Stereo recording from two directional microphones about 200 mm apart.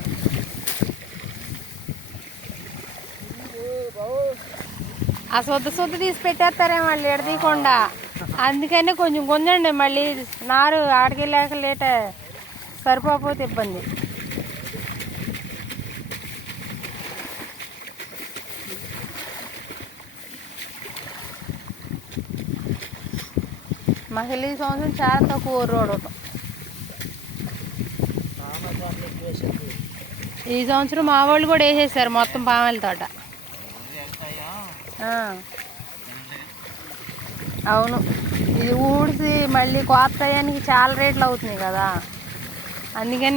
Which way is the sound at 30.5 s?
10° right (ahead or behind).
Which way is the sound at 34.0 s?
30° left (ahead or behind).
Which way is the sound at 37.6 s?
10° left (ahead or behind).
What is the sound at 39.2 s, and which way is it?
Speech, 15° left (ahead or behind).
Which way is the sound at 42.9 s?
Centre (ahead or behind).